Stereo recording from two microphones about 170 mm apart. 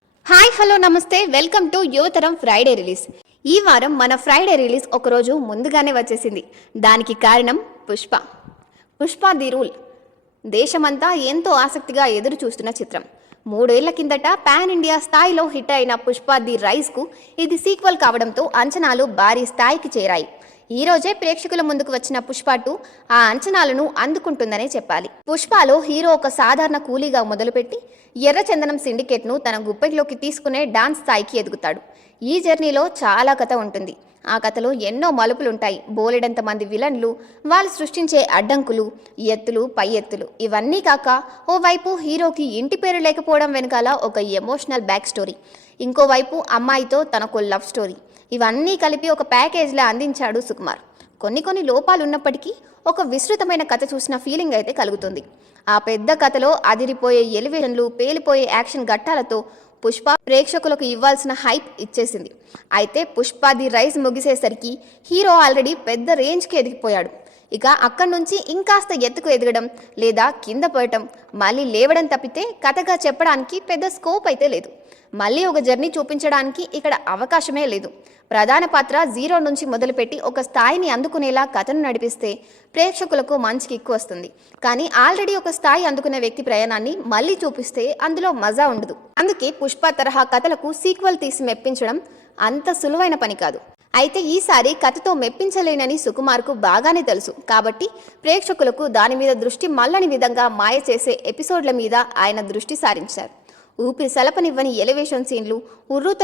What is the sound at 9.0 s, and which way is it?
A woman's voice, 10° left (ahead or behind).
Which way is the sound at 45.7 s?
5° left (ahead or behind).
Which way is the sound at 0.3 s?
65° left (ahead or behind).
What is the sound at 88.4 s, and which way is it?
A woman's voice, 10° left (ahead or behind).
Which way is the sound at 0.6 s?
50° left (ahead or behind).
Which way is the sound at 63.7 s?
10° left (ahead or behind).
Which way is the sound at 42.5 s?
5° left (ahead or behind).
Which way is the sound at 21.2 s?
5° left (ahead or behind).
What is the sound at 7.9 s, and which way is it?
Speech, 30° left (ahead or behind).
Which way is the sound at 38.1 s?
20° left (ahead or behind).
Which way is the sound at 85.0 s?
5° left (ahead or behind).